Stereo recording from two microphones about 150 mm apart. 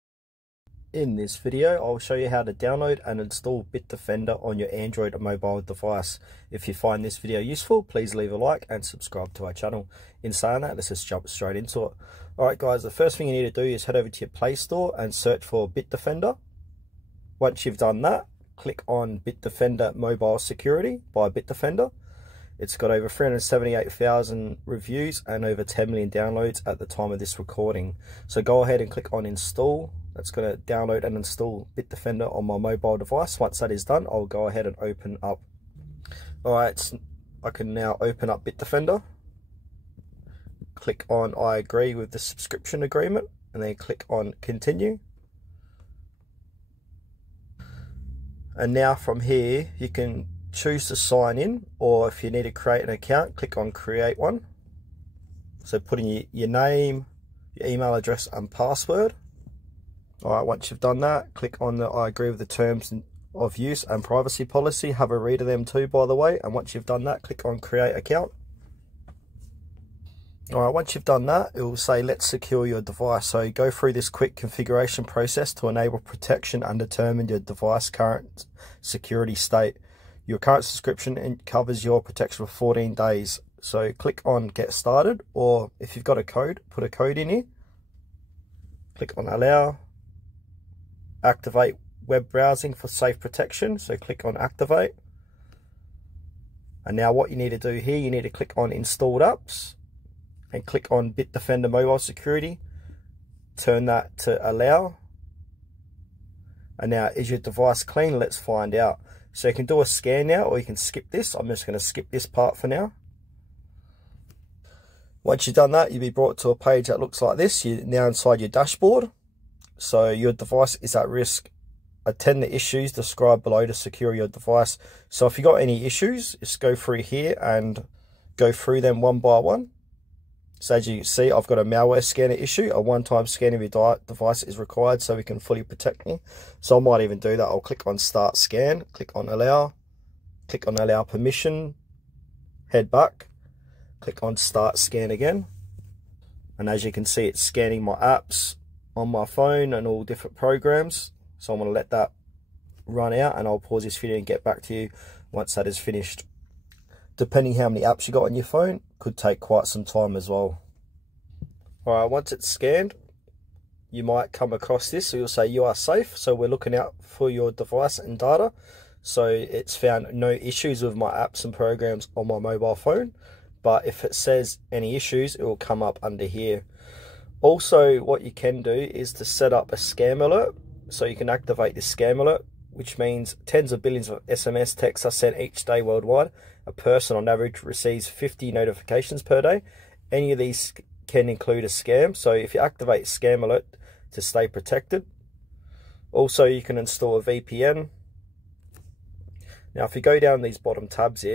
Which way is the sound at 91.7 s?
Centre (ahead or behind).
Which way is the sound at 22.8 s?
20° right (ahead or behind).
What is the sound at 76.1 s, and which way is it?
Speech, 20° right (ahead or behind).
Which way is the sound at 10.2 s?
Centre (ahead or behind).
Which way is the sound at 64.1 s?
Centre (ahead or behind).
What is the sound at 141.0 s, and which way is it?
Speech, centre (ahead or behind).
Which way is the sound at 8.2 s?
20° right (ahead or behind).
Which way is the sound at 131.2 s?
Centre (ahead or behind).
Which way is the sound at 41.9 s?
Centre (ahead or behind).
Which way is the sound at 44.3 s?
20° right (ahead or behind).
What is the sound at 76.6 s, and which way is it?
Speech, centre (ahead or behind).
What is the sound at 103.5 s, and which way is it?
Speech, 20° left (ahead or behind).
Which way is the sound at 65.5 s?
20° right (ahead or behind).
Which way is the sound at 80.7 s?
Centre (ahead or behind).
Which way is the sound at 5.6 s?
Centre (ahead or behind).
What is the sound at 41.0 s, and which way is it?
Speech, 20° right (ahead or behind).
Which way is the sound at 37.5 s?
20° right (ahead or behind).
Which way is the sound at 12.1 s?
20° right (ahead or behind).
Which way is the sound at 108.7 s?
20° right (ahead or behind).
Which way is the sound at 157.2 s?
20° right (ahead or behind).